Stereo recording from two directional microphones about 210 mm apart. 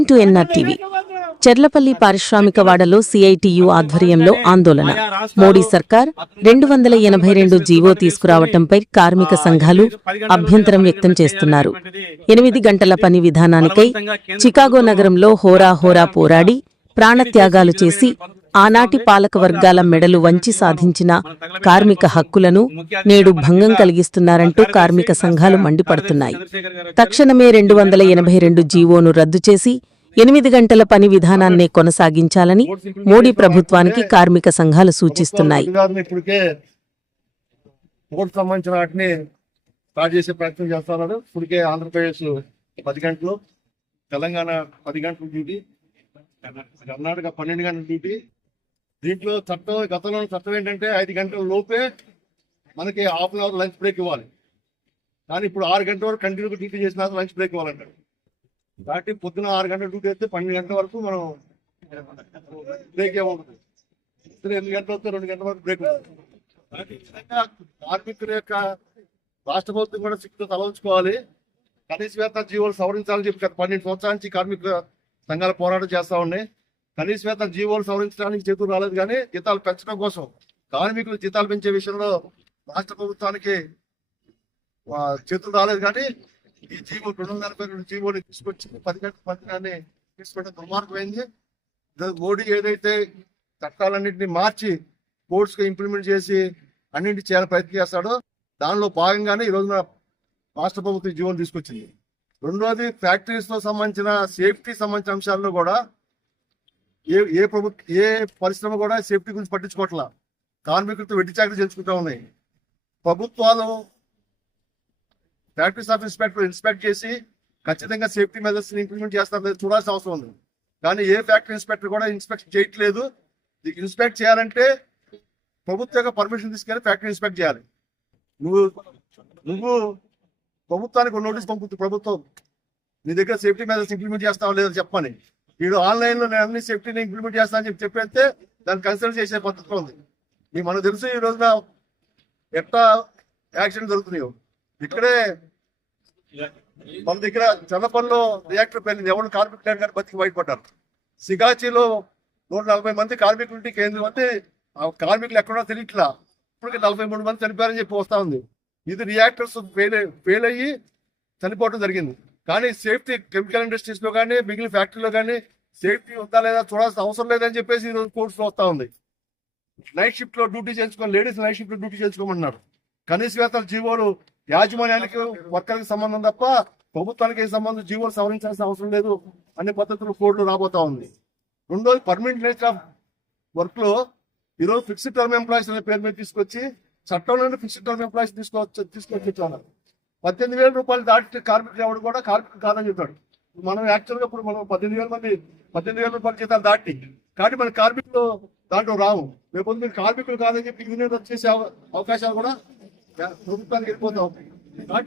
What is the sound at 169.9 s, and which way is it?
Speech, 15° left (ahead or behind).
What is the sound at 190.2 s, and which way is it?
A man's voice, 15° left (ahead or behind).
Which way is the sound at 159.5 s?
Centre (ahead or behind).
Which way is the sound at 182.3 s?
15° left (ahead or behind).